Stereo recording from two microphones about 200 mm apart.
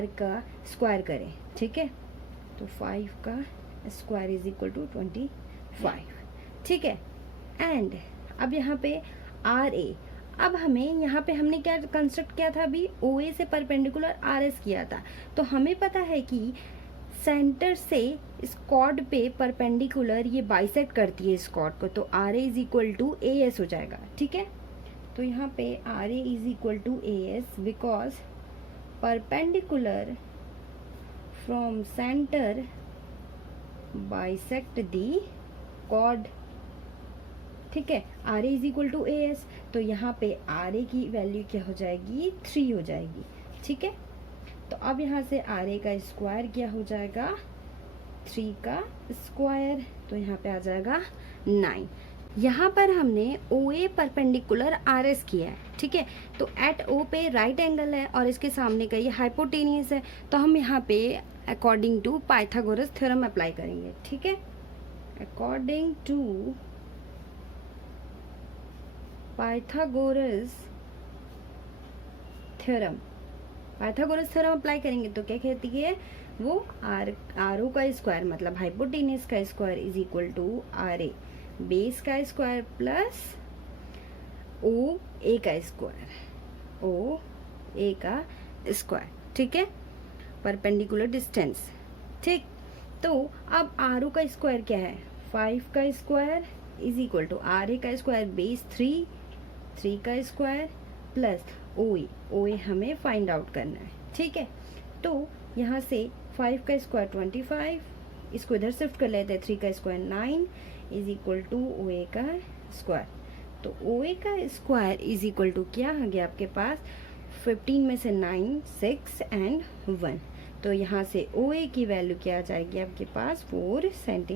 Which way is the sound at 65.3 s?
40° right (ahead or behind).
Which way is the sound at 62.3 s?
45° right (ahead or behind).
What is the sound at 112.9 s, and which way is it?
A woman's voice, 45° right (ahead or behind).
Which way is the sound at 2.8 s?
45° right (ahead or behind).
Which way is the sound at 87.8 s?
45° right (ahead or behind).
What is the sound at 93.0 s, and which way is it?
A woman's voice, 40° right (ahead or behind).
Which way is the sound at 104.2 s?
40° right (ahead or behind).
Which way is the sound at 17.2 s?
45° right (ahead or behind).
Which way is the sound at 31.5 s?
40° right (ahead or behind).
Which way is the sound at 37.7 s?
40° right (ahead or behind).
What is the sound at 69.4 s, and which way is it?
A woman's voice, 45° right (ahead or behind).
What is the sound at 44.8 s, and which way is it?
A woman's voice, 40° right (ahead or behind).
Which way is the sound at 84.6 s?
45° right (ahead or behind).